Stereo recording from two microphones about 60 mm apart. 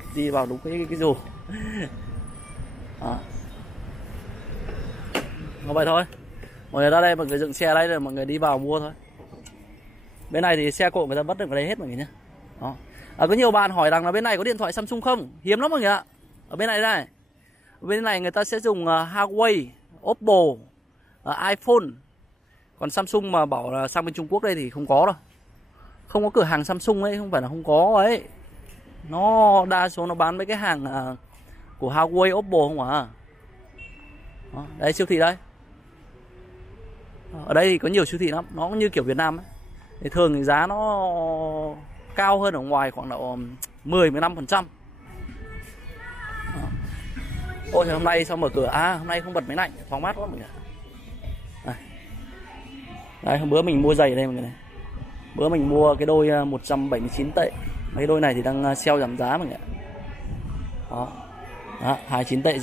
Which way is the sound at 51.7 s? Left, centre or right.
Left.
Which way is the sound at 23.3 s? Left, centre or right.
Left.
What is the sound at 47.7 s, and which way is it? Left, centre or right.
Speech, left.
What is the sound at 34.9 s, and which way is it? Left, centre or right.
A man's voice, left.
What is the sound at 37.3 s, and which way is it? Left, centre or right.
A man's voice, left.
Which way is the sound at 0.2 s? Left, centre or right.
Left.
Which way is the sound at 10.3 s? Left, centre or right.
Left.